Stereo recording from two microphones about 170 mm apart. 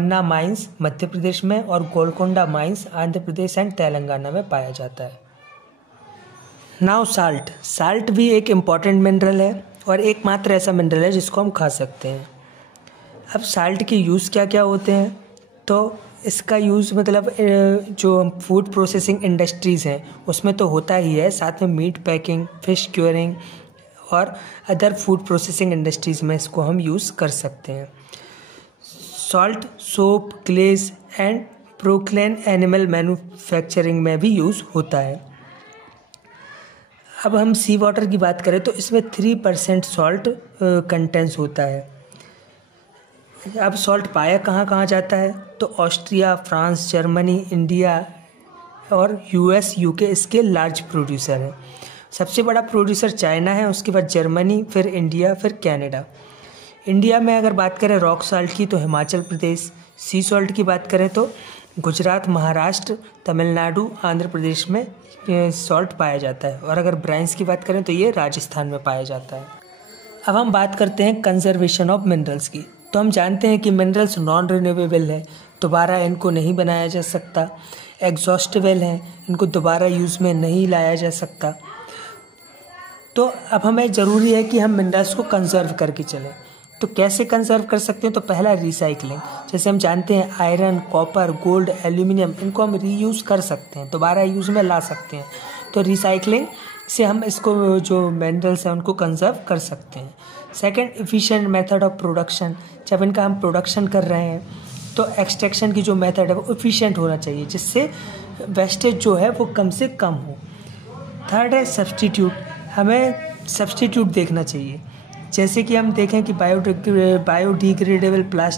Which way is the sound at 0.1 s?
45° right (ahead or behind).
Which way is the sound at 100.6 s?
35° right (ahead or behind).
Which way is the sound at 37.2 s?
55° right (ahead or behind).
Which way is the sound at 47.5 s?
55° right (ahead or behind).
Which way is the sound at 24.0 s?
45° right (ahead or behind).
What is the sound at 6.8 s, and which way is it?
Speech, 45° right (ahead or behind).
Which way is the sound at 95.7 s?
30° right (ahead or behind).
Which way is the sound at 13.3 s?
50° right (ahead or behind).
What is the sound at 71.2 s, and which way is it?
Speech, 45° right (ahead or behind).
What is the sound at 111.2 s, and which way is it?
A woman's voice, 50° right (ahead or behind).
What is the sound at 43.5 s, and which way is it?
A man's voice, 50° right (ahead or behind).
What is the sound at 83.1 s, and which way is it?
Speech, 45° right (ahead or behind).